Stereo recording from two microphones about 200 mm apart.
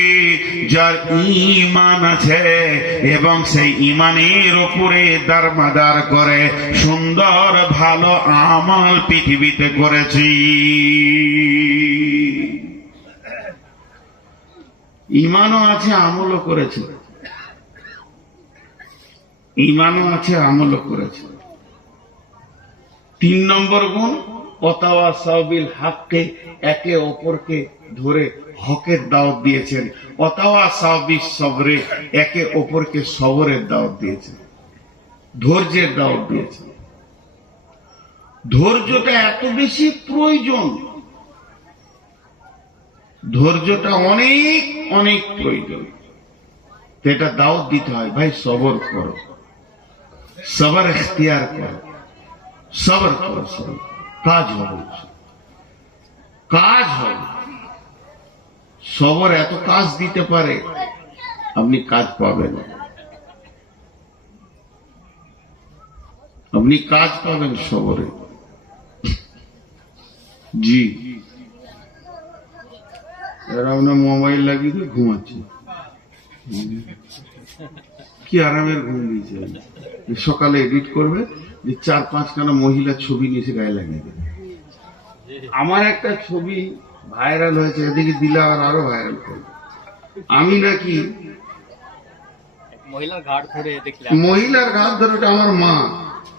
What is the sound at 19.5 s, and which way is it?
A man's voice, 55° left (ahead or behind).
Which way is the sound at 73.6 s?
50° left (ahead or behind).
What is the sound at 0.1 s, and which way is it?
Mantra, 55° left (ahead or behind).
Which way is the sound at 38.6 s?
55° left (ahead or behind).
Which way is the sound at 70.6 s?
55° left (ahead or behind).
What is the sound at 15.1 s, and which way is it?
A man's voice, 55° left (ahead or behind).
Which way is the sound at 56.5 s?
55° left (ahead or behind).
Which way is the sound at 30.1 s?
55° left (ahead or behind).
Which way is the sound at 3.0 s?
55° left (ahead or behind).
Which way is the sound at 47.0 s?
55° left (ahead or behind).